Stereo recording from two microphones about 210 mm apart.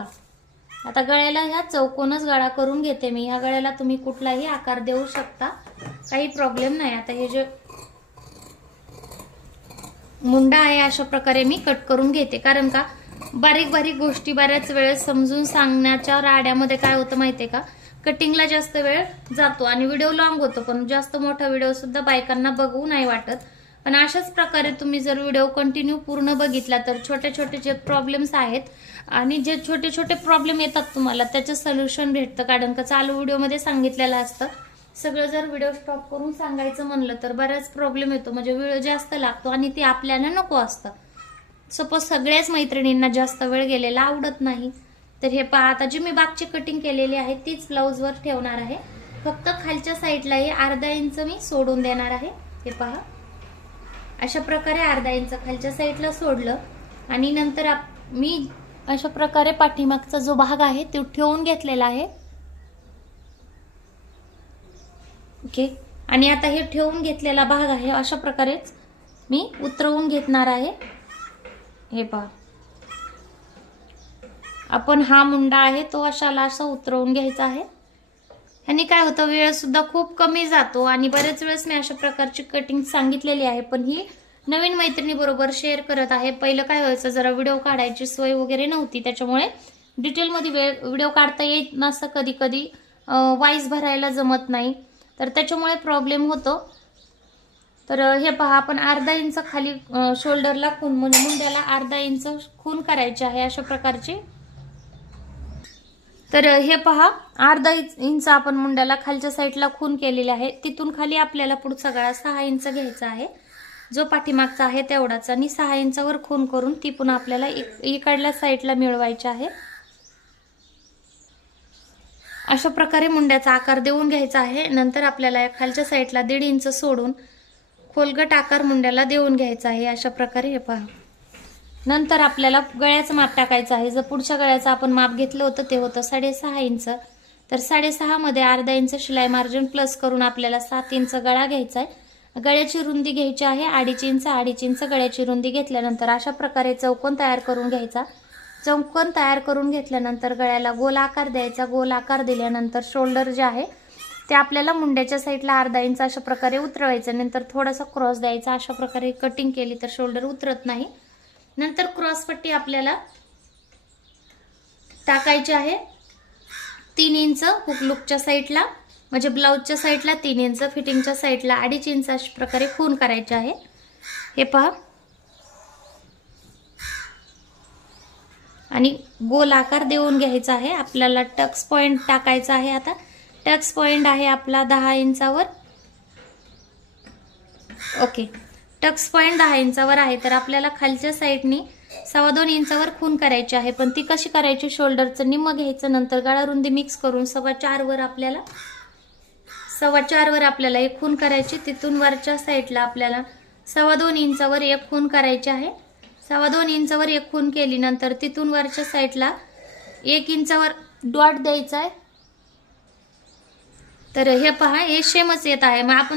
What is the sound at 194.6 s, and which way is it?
A woman's voice, 20° left (ahead or behind).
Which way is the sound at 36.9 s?
50° left (ahead or behind).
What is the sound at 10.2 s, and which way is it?
A woman's voice, 40° left (ahead or behind).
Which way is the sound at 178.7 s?
30° left (ahead or behind).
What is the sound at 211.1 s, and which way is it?
A woman's voice, 20° left (ahead or behind).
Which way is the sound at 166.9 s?
45° left (ahead or behind).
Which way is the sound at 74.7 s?
25° left (ahead or behind).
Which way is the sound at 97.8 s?
20° left (ahead or behind).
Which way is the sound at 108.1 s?
15° left (ahead or behind).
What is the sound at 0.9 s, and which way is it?
A woman's voice, 20° left (ahead or behind).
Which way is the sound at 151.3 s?
15° left (ahead or behind).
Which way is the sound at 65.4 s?
25° left (ahead or behind).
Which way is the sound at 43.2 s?
35° left (ahead or behind).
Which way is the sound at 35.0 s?
55° left (ahead or behind).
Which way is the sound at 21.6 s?
45° left (ahead or behind).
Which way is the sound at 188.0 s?
35° left (ahead or behind).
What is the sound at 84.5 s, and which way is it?
A woman's voice, 30° left (ahead or behind).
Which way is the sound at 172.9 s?
50° left (ahead or behind).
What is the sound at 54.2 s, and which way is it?
A woman's voice, 45° left (ahead or behind).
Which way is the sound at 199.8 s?
50° left (ahead or behind).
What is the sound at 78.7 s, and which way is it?
A woman's voice, 35° left (ahead or behind).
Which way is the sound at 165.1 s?
45° left (ahead or behind).